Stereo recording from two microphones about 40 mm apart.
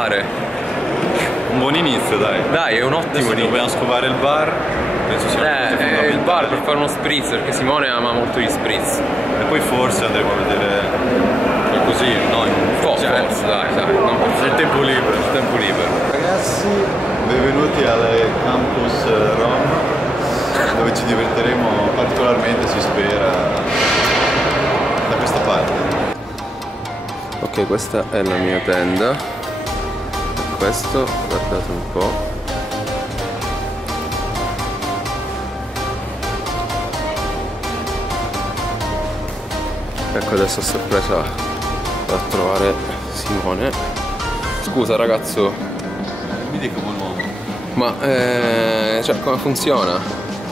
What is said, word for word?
Un buon inizio, dai. Dai, è un ottimo Adesso inizio. Dobbiamo scovare il bar. Penso sia eh, il bar per fare uno spritz, perché Simone ama molto gli spritz. E poi forse andremo a vedere qualcosì, no? Oh, forse, dai, dai. Non per il tempo libero. Il tempo libero. Ragazzi, benvenuti al Campus Rom, dove ci divertiremo particolarmente, si spera, da questa parte. Ok, questa è la mia tenda. Questo, guardate un po'. Ecco, adesso a sorpresa vado a trovare Simone. Scusa ragazzo. Mi dica buon uomo. Ma eh, cioè come funziona?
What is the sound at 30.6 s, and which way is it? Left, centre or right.
Speech, centre.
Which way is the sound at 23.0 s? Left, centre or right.
Centre.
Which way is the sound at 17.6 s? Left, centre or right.
Centre.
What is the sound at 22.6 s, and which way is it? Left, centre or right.
Speech, right.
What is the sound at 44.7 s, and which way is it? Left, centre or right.
Speech, centre.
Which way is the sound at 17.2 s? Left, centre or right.
Centre.